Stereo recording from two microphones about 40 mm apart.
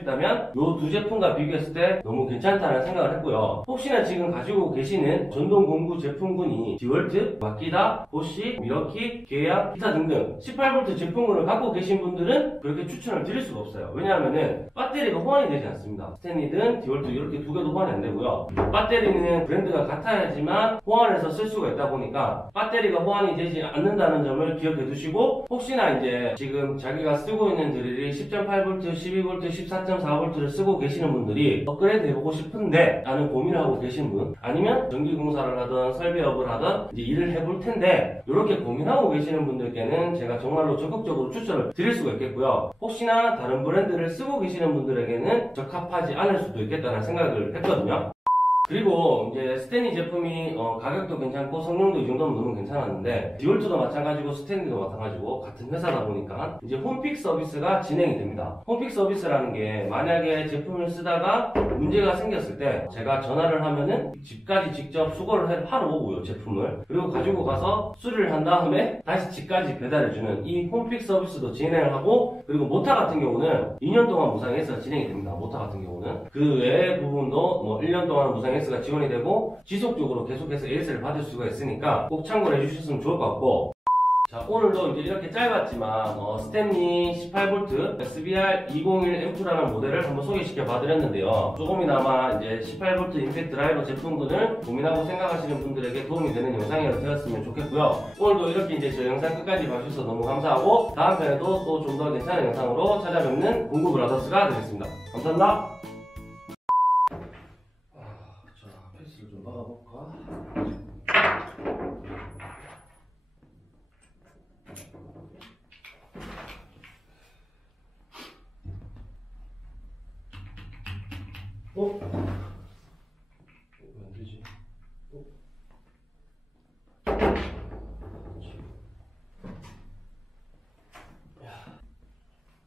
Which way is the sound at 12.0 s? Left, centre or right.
Left.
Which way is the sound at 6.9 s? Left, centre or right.
Centre.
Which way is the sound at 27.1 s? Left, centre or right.
Left.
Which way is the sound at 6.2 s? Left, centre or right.
Left.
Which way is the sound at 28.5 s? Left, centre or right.
Centre.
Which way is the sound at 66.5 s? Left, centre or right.
Centre.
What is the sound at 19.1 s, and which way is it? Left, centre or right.
A man's voice, left.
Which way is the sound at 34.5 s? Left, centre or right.
Centre.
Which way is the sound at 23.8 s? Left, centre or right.
Left.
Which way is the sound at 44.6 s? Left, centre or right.
Centre.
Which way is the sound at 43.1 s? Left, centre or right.
Left.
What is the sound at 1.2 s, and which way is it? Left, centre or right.
A man's voice, centre.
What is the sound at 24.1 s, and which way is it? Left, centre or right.
Speech, left.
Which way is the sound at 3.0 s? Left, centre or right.
Left.